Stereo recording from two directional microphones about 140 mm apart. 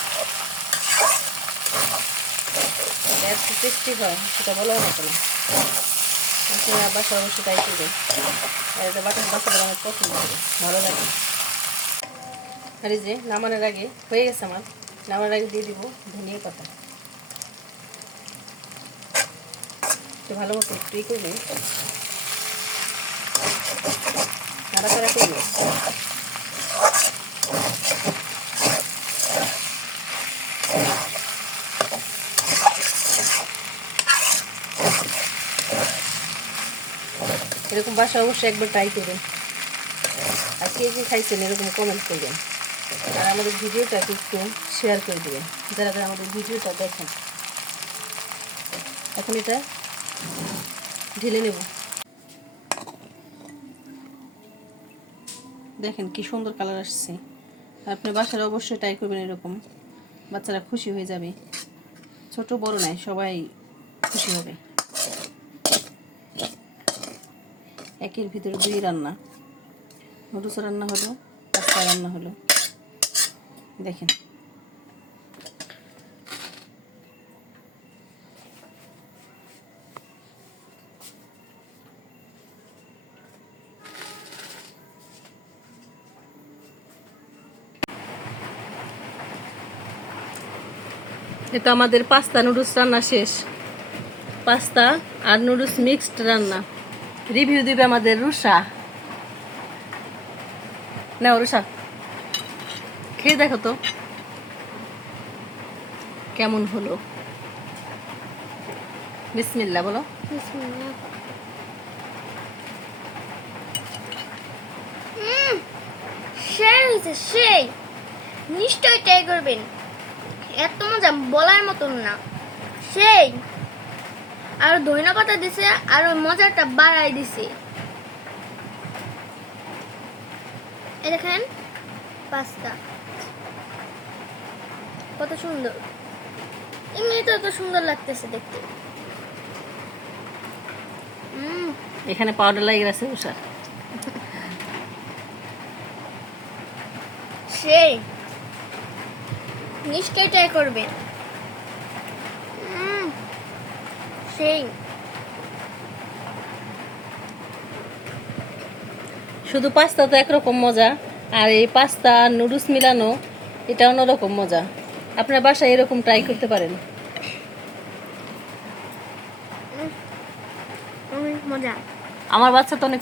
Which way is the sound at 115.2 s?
25° right (ahead or behind).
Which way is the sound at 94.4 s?
15° right (ahead or behind).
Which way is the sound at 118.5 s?
25° right (ahead or behind).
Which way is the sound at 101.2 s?
15° right (ahead or behind).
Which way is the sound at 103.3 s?
10° right (ahead or behind).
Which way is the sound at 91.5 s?
15° right (ahead or behind).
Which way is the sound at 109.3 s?
15° right (ahead or behind).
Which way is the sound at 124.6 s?
25° right (ahead or behind).